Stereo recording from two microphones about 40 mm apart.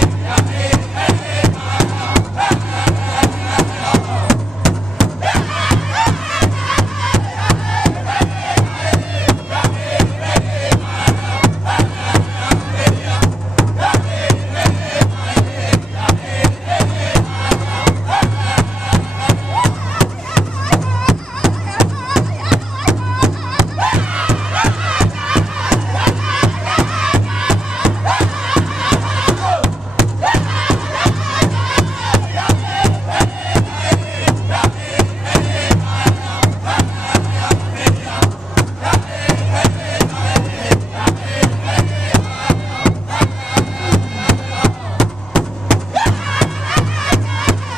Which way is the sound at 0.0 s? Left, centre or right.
Centre.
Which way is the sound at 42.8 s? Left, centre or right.
Left.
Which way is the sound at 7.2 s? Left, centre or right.
Centre.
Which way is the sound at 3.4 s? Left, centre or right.
Centre.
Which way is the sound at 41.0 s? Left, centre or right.
Centre.